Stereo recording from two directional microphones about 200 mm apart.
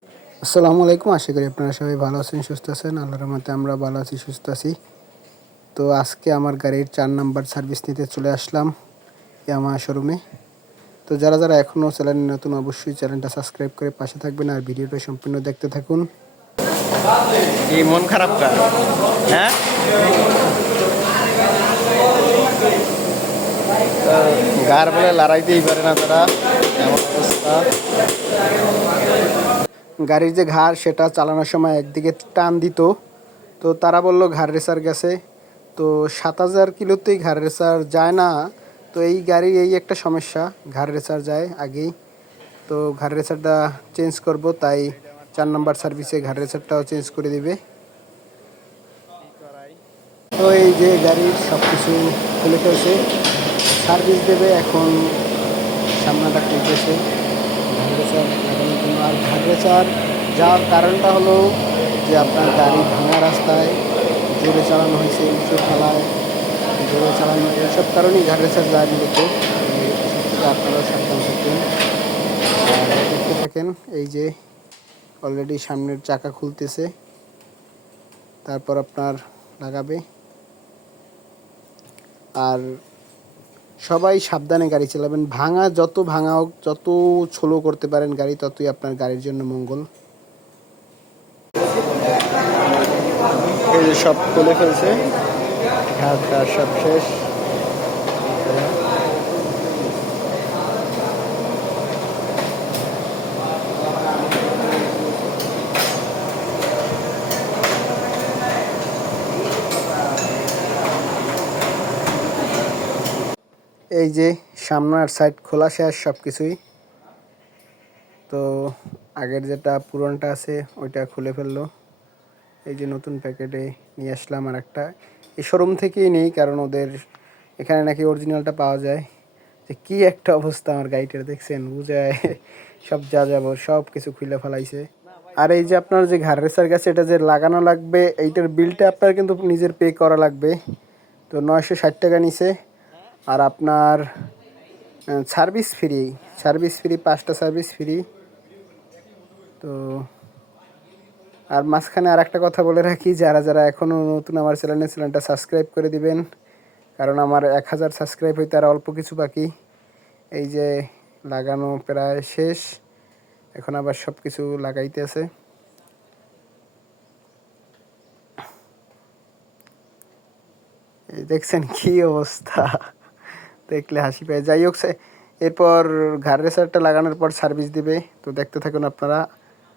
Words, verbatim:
আসসালামু আলাইকুম। আশা করি আপনারা সবাই ভালো আছেন, সুস্থ আছেন। আল্লাহর রহমতে আমরা ভালো আছি, সুস্থ আছি। তো আজকে আমার গাড়ির চার নাম্বার সার্ভিস নিতে চলে আসলাম ইয়ামাহা শোরুমে। তো যারা যারা এখনও চ্যানেলে নতুন, অবশ্যই চ্যানেলটা সাবস্ক্রাইব করে পাশে থাকবেন আর ভিডিওটা সম্পূর্ণ দেখতে থাকুন। এই মন খারাপ কার? হ্যাঁ, গার বলে লড়াইতেই পারে না তারা, এমন অবস্থা। গাড়ির যে ঘাড় সেটা চালানোর সময় একদিকে টান দিত, তো তারা বললো ঘাড় রেসার গেছে। তো সাত হাজার কিলোতেই ঘাড় রেসার যায় না। তো এই গাড়ির এই একটা সমস্যা, ঘাড় রেসার যায় আগেই। তো ঘাড় রেসারটা চেঞ্জ করব, তাই চার নাম্বার সার্ভিসে ঘাড় রেসারটাও চেঞ্জ করে দিবে। তো এই যে গাড়ির সব কিছু খুলে ফেলছে, সার্ভিস দেবে। এখন সামনাটা খুলতেছে ঘাড় রেসার লাগানোর জন্য। আর ঘাড় রেসার যাওয়ার কারণটা হলো যে আপনার গাড়ি ভাঙা রাস্তায় জোরে চালানো হয়েছে, উঁচু খেলায় জোরে চালানো, এইসব কারণেই ঘাড় রেসার যায় মূলত। আপনারাও সাবধান থাকেন আর দেখতে থাকেন। এই যে অলরেডি সামনের চাকা খুলতেছে, তারপর আপনার লাগাবে। আর সবাই সাবধানে গাড়ি চালাবেন। ভাঙা যত ভাঙা হোক, যত স্লো করতে পারেন গাড়ি, ততই আপনার গাড়ির জন্য মঙ্গল। এই যে সব খুলে ফেলছে, ঘাটটা সব শেষ। এই যে সামনের সাইড খোলা শেষ সব কিছুই। তো আগের যেটা পুরনটা আছে ওইটা খুলে ফেললো। এই যে নতুন প্যাকেটে নিয়ে আসলাম আর একটা। এই শোরুম থেকেই নেই, কারণ ওদের এখানে নাকি অরিজিনালটা পাওয়া যায়। যে কি একটা অবস্থা আমার গাড়িটার, দেখছেন? বুঝায় সব যা যাব সব কিছু খুলে ফেলাইছে। আর এই যে আপনার যে ঘাড় রেসার গেছে, এটা যে লাগানো লাগবে, এইটার বিলটা আপনার কিন্তু নিজের পে করা লাগবে। তো নয়শো ষাট টাকা নিছে। আর আপনার সার্ভিস ফ্রি, সার্ভিস ফ্রি পাঁচটা সার্ভিস ফ্রি। তো আর মাঝখানে আর একটা কথা বলে রাখি, যারা যারা এখনও নতুন আমার চ্যানেলে, চ্যানেলটা সাবস্ক্রাইব করে দিবেন, কারণ আমার এক হাজার সাবস্ক্রাইব হইতে আর অল্প কিছু বাকি। এই যে লাগানো প্রায় শেষ, এখন আবার সব কিছু লাগাইতে আছে। এই দেখছেন কি অবস্থা, দেখলে হাসি পায়। যাই হোক, এরপর ঘাড় রেসারটা লাগানোর পর সার্ভিস দিবে। তো দেখতে থাকুন আপনারা।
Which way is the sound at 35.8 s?
15° right (ahead or behind).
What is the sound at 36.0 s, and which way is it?
Speech, 5° left (ahead or behind).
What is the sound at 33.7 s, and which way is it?
Speech, 5° left (ahead or behind).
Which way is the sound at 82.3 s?
20° right (ahead or behind).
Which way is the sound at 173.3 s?
10° right (ahead or behind).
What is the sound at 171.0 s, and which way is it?
Speech, 10° right (ahead or behind).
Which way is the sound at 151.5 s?
10° right (ahead or behind).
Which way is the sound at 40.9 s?
5° left (ahead or behind).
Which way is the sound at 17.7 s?
Centre (ahead or behind).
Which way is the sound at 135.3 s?
10° right (ahead or behind).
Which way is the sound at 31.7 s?
15° right (ahead or behind).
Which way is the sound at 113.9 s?
15° right (ahead or behind).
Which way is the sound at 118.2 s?
20° right (ahead or behind).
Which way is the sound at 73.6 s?
20° right (ahead or behind).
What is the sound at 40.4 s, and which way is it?
Speech, 15° right (ahead or behind).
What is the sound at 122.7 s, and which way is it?
Speech, 15° right (ahead or behind).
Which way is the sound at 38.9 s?
Centre (ahead or behind).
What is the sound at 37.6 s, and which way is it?
Speech, 15° right (ahead or behind).